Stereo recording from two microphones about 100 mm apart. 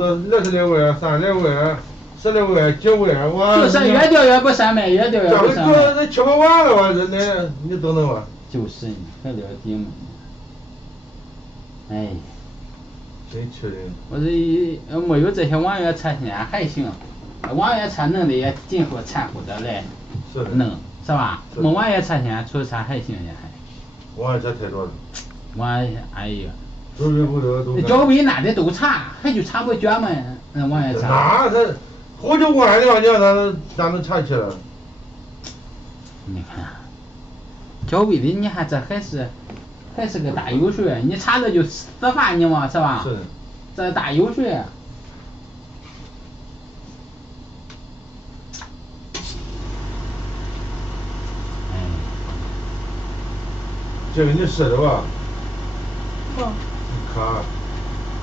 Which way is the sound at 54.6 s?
40° left (ahead or behind).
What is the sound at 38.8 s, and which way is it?
Speech, 10° left (ahead or behind).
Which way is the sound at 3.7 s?
15° left (ahead or behind).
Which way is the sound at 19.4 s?
5° left (ahead or behind).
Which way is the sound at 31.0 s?
35° left (ahead or behind).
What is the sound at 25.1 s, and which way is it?
Speech, 10° left (ahead or behind).